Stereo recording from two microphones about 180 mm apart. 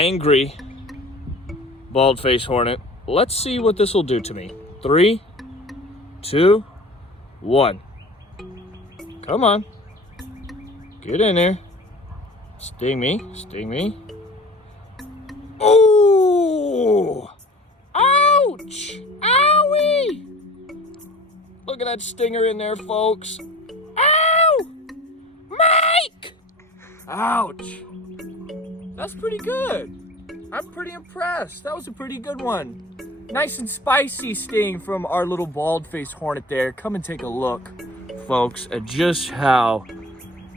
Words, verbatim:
angry bald-faced hornet. Let's see what this will do to me. Three, two, one. Come on. Get in there. Sting me, sting me. Oh! Ouch! Owie! Look at that stinger in there, folks. Ow! Mike! Ouch! That's pretty good. I'm pretty impressed. That was a pretty good one. Nice and spicy sting from our little bald-faced hornet there. Come and take a look, folks, at just how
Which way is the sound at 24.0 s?
35° left (ahead or behind).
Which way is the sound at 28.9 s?
10° left (ahead or behind).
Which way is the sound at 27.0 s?
15° left (ahead or behind).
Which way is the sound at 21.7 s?
35° left (ahead or behind).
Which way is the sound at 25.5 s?
35° left (ahead or behind).